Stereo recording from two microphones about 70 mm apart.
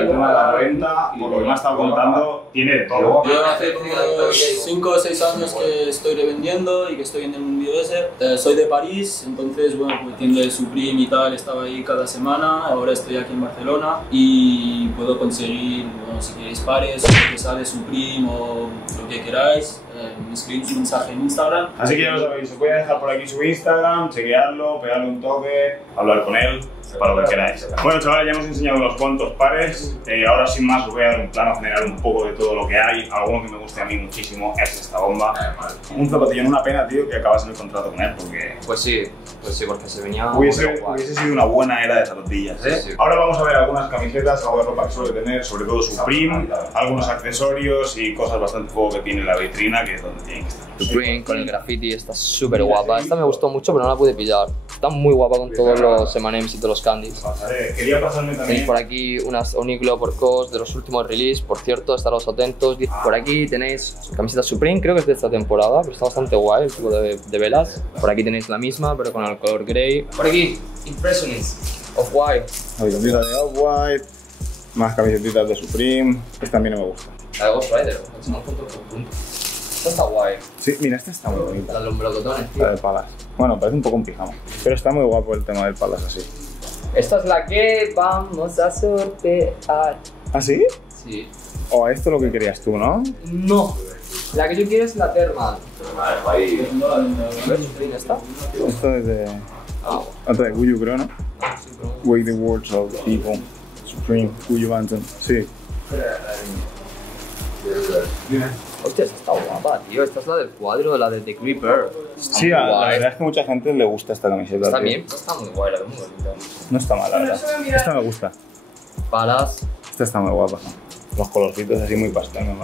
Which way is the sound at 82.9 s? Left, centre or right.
Left.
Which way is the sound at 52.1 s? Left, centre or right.
Centre.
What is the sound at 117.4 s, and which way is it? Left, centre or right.
Speech, centre.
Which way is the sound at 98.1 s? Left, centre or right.
Left.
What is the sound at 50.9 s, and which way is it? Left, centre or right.
Speech, right.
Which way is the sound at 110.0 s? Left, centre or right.
Left.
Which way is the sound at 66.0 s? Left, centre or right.
Centre.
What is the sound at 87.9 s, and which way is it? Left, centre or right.
Speech, left.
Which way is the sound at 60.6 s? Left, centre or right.
Centre.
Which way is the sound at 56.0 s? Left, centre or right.
Centre.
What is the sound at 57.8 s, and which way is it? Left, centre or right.
Speech, centre.